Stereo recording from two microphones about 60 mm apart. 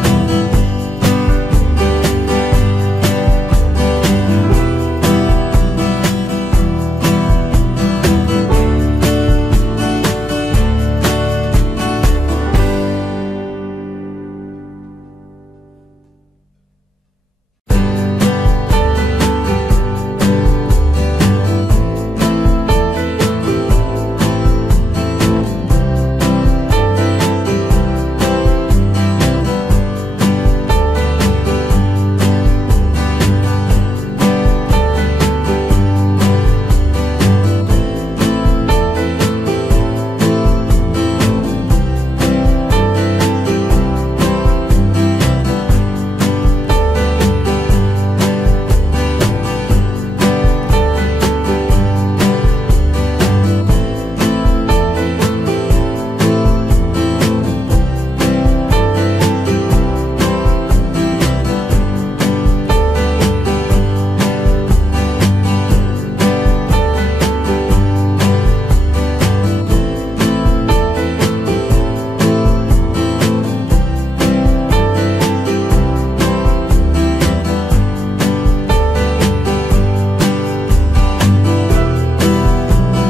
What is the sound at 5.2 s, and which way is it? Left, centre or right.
Music, left.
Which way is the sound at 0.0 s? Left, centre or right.
Centre.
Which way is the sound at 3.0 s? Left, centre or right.
Centre.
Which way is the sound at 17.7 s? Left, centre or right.
Centre.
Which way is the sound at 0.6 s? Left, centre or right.
Centre.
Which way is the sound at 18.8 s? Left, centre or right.
Centre.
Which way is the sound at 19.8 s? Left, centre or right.
Centre.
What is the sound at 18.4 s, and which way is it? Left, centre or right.
Music, centre.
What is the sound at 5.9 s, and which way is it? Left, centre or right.
Music, centre.